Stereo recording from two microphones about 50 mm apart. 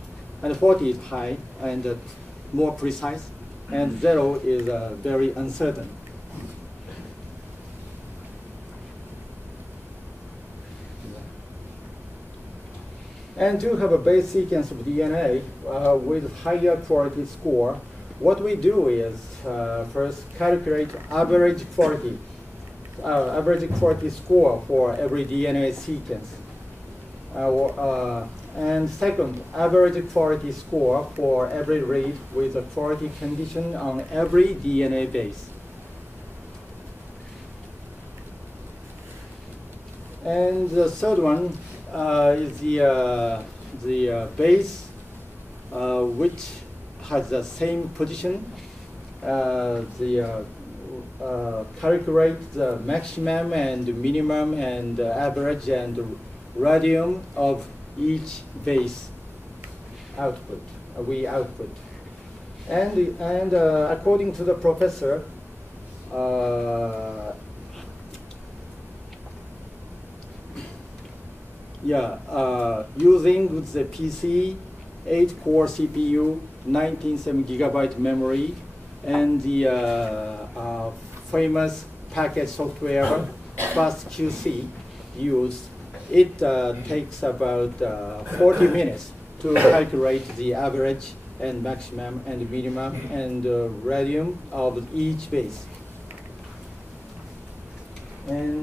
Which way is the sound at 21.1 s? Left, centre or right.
Centre.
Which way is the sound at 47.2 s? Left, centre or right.
Centre.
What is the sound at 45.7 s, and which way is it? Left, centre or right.
Speech, centre.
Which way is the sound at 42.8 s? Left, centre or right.
Centre.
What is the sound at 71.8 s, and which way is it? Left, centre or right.
Speech, centre.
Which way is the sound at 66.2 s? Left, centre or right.
Centre.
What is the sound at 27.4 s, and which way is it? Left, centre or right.
Speech, centre.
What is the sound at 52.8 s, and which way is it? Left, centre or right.
Speech, centre.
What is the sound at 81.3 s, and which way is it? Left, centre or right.
Speech, centre.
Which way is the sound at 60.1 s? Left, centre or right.
Centre.